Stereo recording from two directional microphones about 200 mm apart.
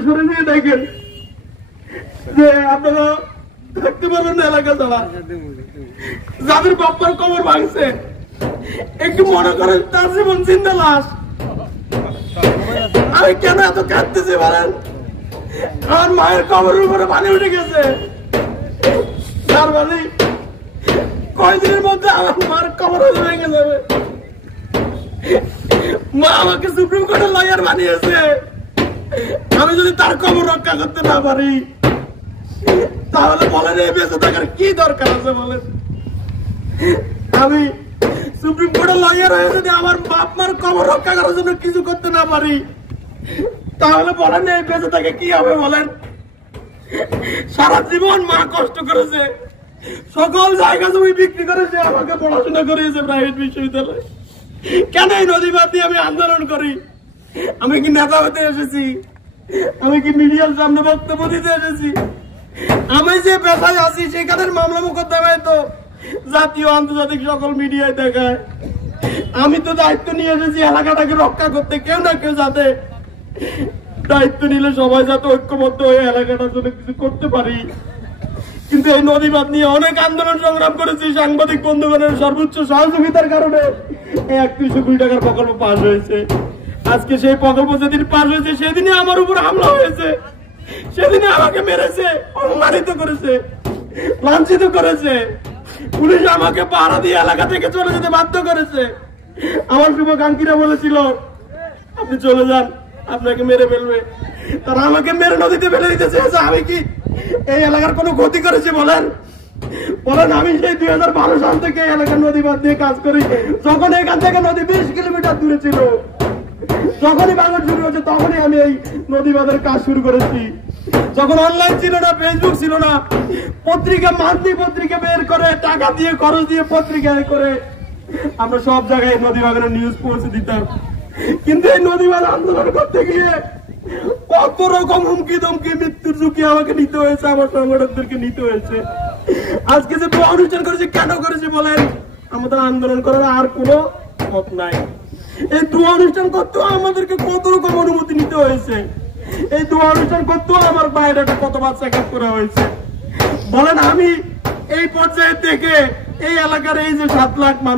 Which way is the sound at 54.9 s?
5° right (ahead or behind).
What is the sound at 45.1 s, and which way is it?
A man's voice, 45° right (ahead or behind).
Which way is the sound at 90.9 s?
5° right (ahead or behind).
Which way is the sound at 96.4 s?
10° right (ahead or behind).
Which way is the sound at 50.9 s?
10° right (ahead or behind).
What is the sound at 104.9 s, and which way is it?
A man's voice, 15° right (ahead or behind).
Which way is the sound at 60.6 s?
10° right (ahead or behind).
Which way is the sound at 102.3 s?
5° right (ahead or behind).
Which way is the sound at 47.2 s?
45° right (ahead or behind).